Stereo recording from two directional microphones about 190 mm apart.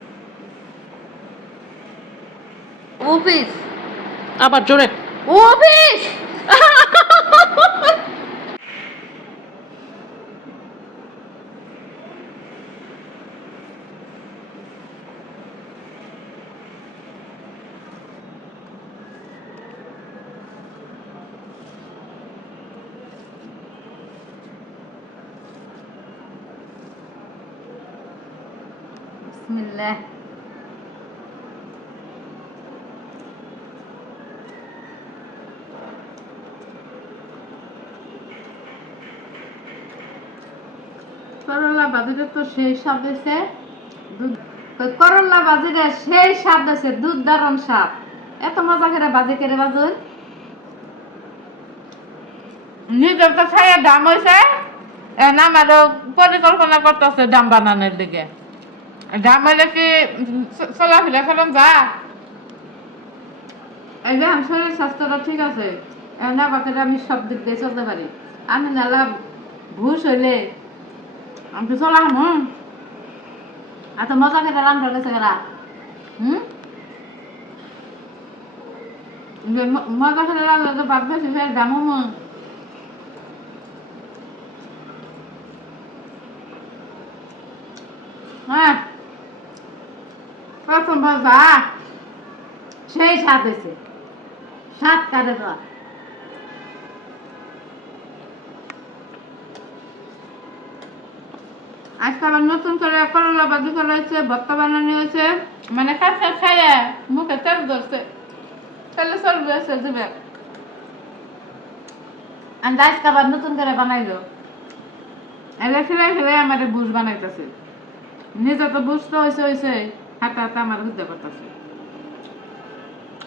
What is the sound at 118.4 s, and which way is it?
A woman's voice, 10° right (ahead or behind).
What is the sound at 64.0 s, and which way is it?
A woman's voice, 15° right (ahead or behind).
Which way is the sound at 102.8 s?
20° right (ahead or behind).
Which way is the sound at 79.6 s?
20° right (ahead or behind).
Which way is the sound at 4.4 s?
10° left (ahead or behind).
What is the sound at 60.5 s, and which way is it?
A woman's voice, 45° right (ahead or behind).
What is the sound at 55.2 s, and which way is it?
Speech, 50° right (ahead or behind).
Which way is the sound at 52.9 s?
35° right (ahead or behind).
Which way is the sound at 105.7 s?
30° right (ahead or behind).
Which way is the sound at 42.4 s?
20° right (ahead or behind).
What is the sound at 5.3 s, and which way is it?
Speech, 15° right (ahead or behind).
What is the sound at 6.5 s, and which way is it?
Snicker, 5° left (ahead or behind).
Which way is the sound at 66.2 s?
20° right (ahead or behind).